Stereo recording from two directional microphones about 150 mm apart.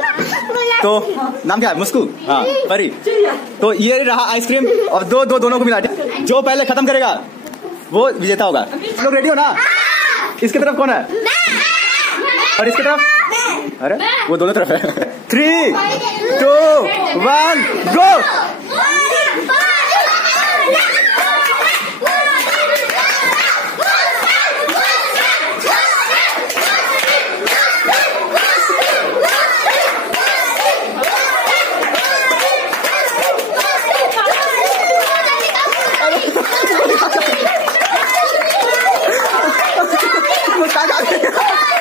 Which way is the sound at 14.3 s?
30° left (ahead or behind).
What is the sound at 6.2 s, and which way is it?
A man's voice, 45° left (ahead or behind).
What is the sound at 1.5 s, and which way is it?
Speech, 30° left (ahead or behind).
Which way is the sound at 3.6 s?
40° left (ahead or behind).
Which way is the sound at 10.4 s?
5° right (ahead or behind).